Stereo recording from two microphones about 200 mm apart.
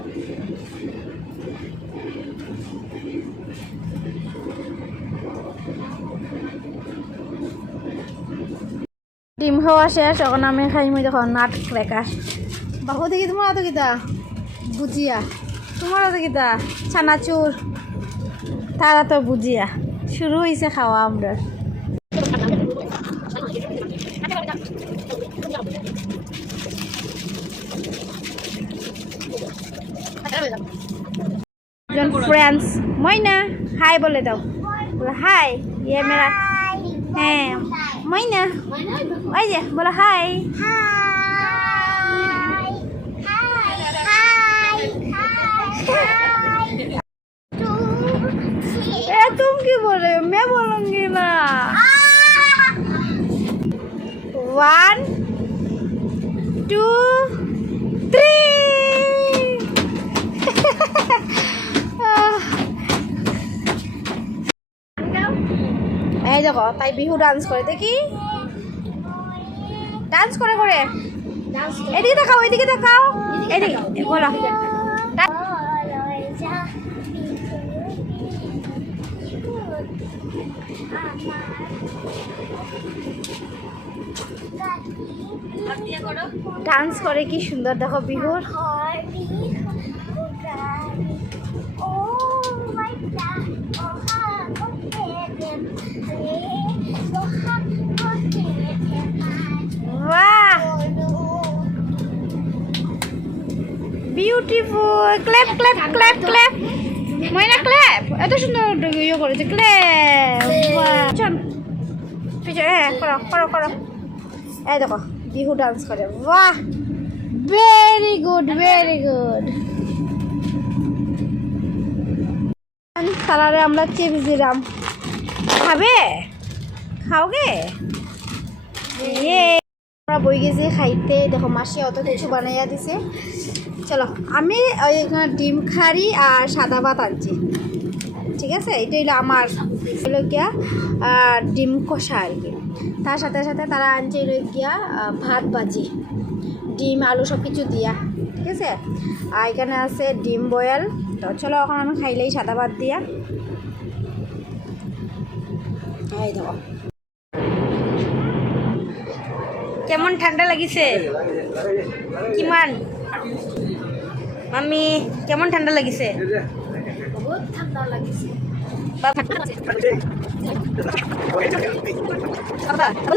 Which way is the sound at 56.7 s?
10° left (ahead or behind).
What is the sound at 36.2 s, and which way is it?
Child singing, 10° right (ahead or behind).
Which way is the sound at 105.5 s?
10° right (ahead or behind).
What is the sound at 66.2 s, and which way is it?
A woman's voice, 20° left (ahead or behind).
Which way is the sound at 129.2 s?
5° left (ahead or behind).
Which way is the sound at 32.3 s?
10° left (ahead or behind).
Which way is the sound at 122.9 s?
15° left (ahead or behind).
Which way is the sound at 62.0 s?
15° left (ahead or behind).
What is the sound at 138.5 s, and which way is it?
A woman's voice, 20° left (ahead or behind).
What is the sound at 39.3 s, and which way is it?
A child's voice, 10° left (ahead or behind).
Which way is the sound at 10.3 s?
10° left (ahead or behind).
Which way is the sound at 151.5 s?
15° left (ahead or behind).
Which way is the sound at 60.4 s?
15° left (ahead or behind).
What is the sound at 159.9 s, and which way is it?
A woman's voice, centre (ahead or behind).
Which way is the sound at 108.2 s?
5° right (ahead or behind).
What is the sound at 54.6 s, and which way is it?
Cat, 15° left (ahead or behind).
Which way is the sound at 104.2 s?
10° left (ahead or behind).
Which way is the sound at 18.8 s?
15° left (ahead or behind).